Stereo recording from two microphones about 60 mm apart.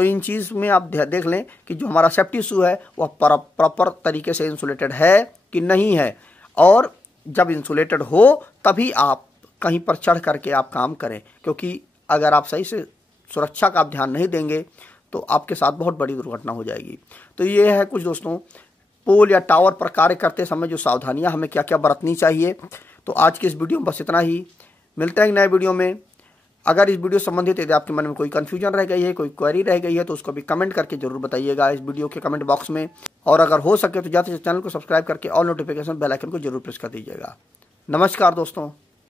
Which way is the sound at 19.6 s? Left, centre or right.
Left.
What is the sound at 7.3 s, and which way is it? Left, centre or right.
Speech, left.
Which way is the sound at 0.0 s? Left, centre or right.
Left.